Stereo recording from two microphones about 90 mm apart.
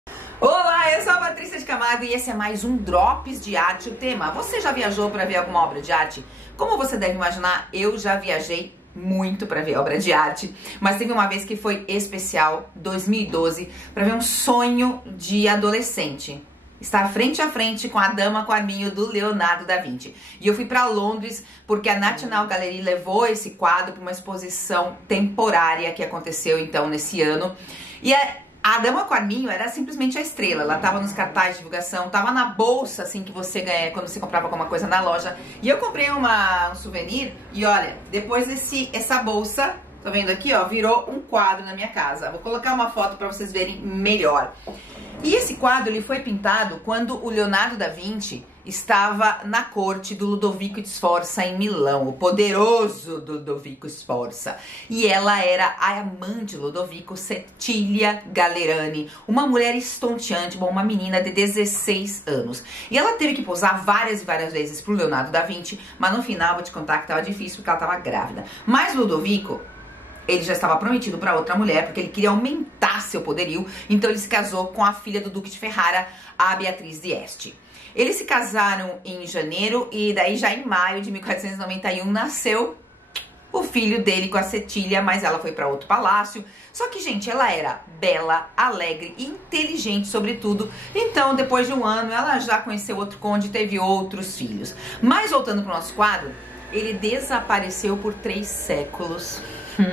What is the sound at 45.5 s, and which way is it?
Speech, 20° left (ahead or behind).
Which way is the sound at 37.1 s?
20° right (ahead or behind).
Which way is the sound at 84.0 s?
10° left (ahead or behind).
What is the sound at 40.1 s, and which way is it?
A woman's voice, 25° right (ahead or behind).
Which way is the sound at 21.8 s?
5° left (ahead or behind).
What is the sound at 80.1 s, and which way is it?
A woman's voice, 5° left (ahead or behind).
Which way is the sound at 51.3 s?
10° left (ahead or behind).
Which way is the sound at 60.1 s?
5° left (ahead or behind).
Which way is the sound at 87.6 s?
10° left (ahead or behind).